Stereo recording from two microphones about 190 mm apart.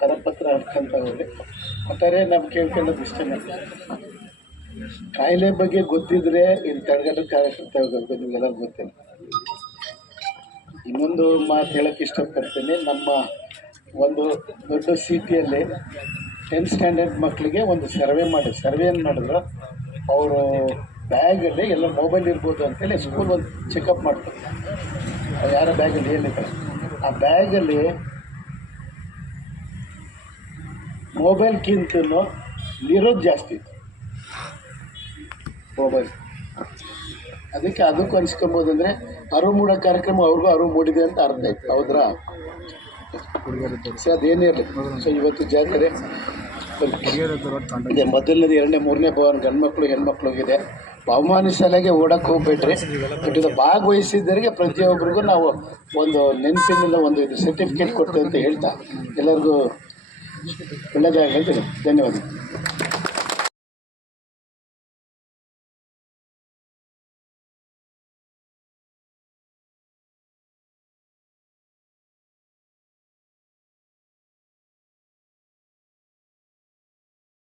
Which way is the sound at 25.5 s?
35° left (ahead or behind).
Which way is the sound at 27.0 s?
35° left (ahead or behind).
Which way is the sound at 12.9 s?
35° left (ahead or behind).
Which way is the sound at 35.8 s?
35° left (ahead or behind).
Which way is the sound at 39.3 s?
45° left (ahead or behind).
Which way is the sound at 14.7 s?
35° left (ahead or behind).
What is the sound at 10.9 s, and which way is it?
A man's voice, 35° left (ahead or behind).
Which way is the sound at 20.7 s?
35° left (ahead or behind).